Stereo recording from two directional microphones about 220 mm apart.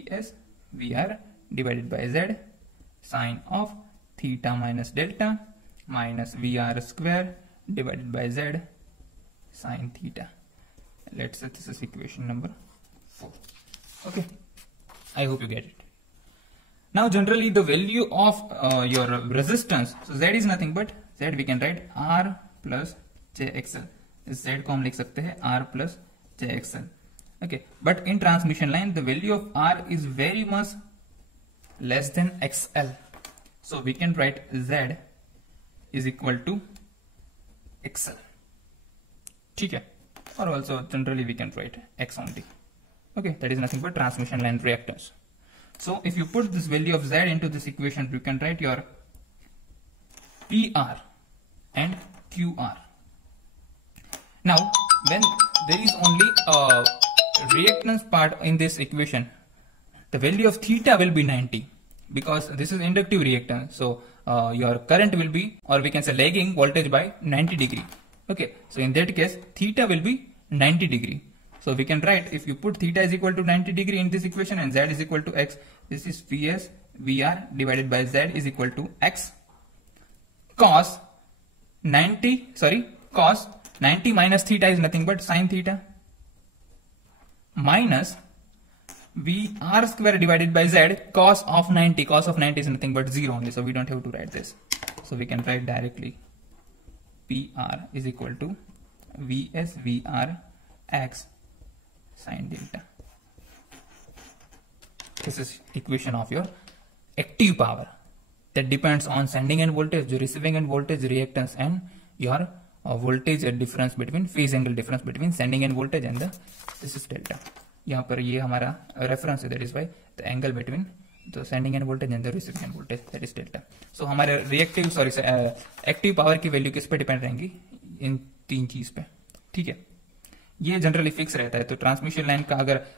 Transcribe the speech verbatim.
as V R divided by Z sine of theta minus delta minus V R square divided by Z sine theta. Let's say this is equation number four. Okay, I hope you get it. Now generally the value of uh, your resistance, so Z is nothing but Z we can write R plus J X L. इस Z को हम लिख सकते हैं R plus J X L. Okay, but in transmission line the value of R is very much less than X L. So we can write Z is equal to X L. ठीक है, or also generally we can write X only. Okay, that is nothing but transmission line reactance. So if you put this value of Z into this equation, you can write your P R and Q R. Now when there is only a reactance part in this equation, the value of theta will be ninety because this is inductive reactance. So uh, your current will be, or we can say lagging voltage by ninety degree. Okay, so in that case theta will be ninety degree. So we can write, if you put theta is equal to ninety degree in this equation and Z is equal to X, this is V S V R divided by Z is equal to X cos ninety, sorry, cos ninety minus theta is nothing but sine theta minus V R square divided by Z cos of ninety. Cos of ninety is nothing but zero only, so we don't have to write this. So we can write directly P R is equal to V S V R X sine delta. This is equation of your active power that depends on sending end voltage, receiving end voltage, reactance, and your uh, voltage difference between phase angle difference between sending end voltage and the this is delta. यहाँ पर ये हमारा reference है, that is why the angle between the sending end voltage and the receiving end voltage, that is delta. So हमारे reactive sorry uh, active power की value किस पे depend रहेंगी? इन तीन चीज पे. ठीक है, ये जनरली फिक्स रहता है. तो ट्रांसमिशन लाइन का अगर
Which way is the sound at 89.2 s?
40° right (ahead or behind).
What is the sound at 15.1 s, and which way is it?
Speech, 30° right (ahead or behind).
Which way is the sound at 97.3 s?
40° right (ahead or behind).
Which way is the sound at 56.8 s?
35° left (ahead or behind).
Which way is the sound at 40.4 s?
40° right (ahead or behind).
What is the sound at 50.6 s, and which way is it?
Speech, 40° right (ahead or behind).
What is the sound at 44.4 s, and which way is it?
Speech, 35° right (ahead or behind).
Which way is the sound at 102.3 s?
40° right (ahead or behind).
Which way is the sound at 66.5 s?
35° right (ahead or behind).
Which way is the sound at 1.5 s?
35° right (ahead or behind).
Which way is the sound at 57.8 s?
40° right (ahead or behind).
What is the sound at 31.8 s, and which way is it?
Speech, 40° right (ahead or behind).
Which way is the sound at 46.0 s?
40° right (ahead or behind).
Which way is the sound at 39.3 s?
30° right (ahead or behind).